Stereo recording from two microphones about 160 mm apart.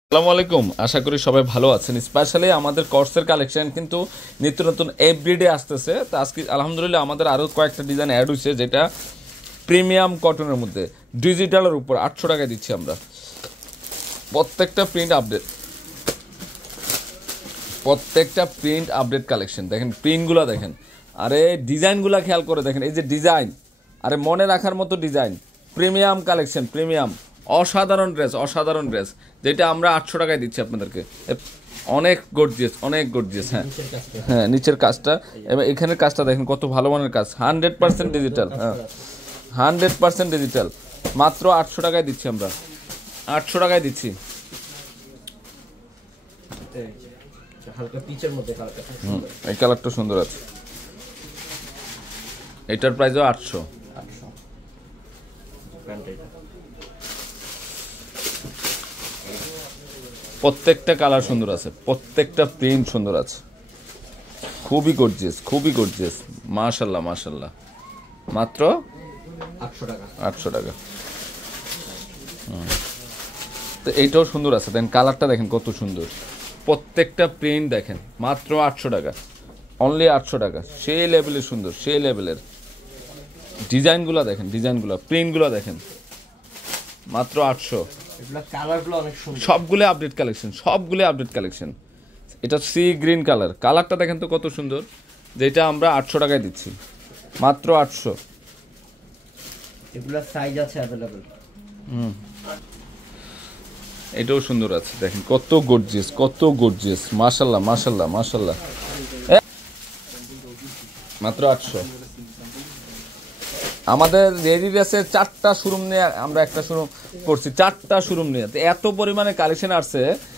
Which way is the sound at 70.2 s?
10° right (ahead or behind).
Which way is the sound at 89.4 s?
5° right (ahead or behind).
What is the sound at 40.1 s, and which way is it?
Speech, 20° right (ahead or behind).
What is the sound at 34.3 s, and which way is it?
Speech, 20° right (ahead or behind).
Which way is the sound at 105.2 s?
25° right (ahead or behind).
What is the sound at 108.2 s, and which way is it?
Speech, 40° right (ahead or behind).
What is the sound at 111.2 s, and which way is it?
Speech, 30° right (ahead or behind).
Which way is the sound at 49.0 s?
15° right (ahead or behind).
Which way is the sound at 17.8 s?
5° right (ahead or behind).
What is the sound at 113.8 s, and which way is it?
Speech, 25° right (ahead or behind).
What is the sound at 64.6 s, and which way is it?
Speech, 15° right (ahead or behind).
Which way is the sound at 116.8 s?
15° right (ahead or behind).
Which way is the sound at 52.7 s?
5° right (ahead or behind).